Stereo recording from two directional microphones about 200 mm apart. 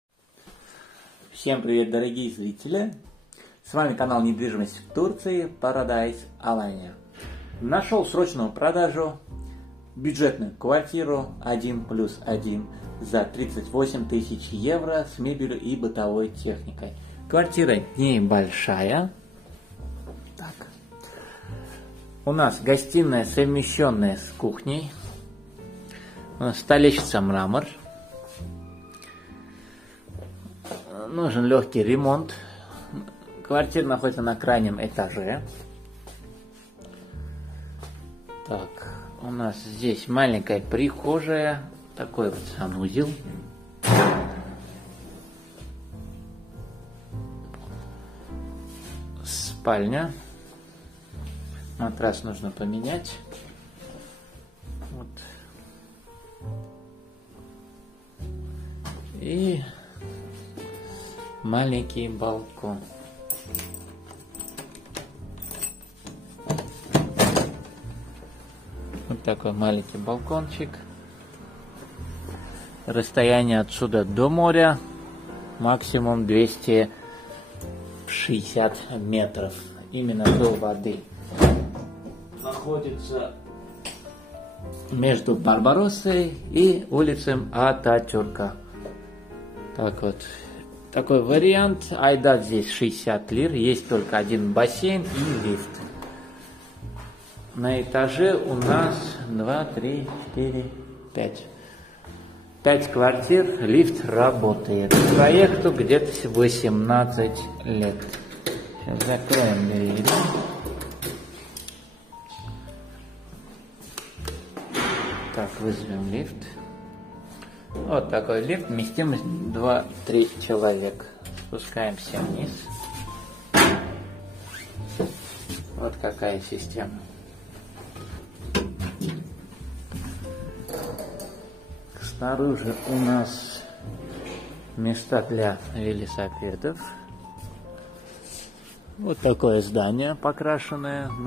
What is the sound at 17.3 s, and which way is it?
Speech, 60° left (ahead or behind).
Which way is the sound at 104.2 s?
15° right (ahead or behind).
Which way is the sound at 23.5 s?
15° left (ahead or behind).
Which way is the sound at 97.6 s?
5° right (ahead or behind).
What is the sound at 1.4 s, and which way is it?
Speech, 20° left (ahead or behind).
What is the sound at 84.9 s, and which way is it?
Speech, 35° left (ahead or behind).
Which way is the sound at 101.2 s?
30° left (ahead or behind).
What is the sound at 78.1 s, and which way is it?
Speech, 35° left (ahead or behind).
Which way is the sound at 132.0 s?
15° left (ahead or behind).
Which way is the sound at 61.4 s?
30° left (ahead or behind).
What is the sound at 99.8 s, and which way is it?
A man's voice, 10° left (ahead or behind).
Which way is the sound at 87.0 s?
Centre (ahead or behind).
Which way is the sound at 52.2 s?
25° left (ahead or behind).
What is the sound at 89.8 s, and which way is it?
Speech, 30° left (ahead or behind).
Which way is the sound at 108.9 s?
30° right (ahead or behind).